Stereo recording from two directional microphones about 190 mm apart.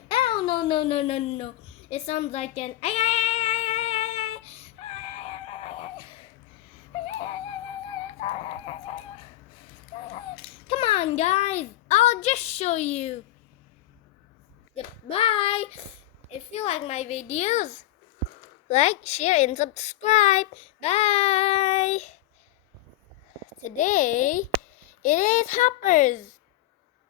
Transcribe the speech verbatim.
Oh, no, no, no, no, no. It sounds like an... Come on, guys. I'll just show you. Goodbye. If you like my videos, like, share, and subscribe. Bye. Today, it is Hopper's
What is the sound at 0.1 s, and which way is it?
Speech, 30° left (ahead or behind).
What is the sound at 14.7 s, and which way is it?
Child singing, 30° left (ahead or behind).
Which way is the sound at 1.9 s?
35° left (ahead or behind).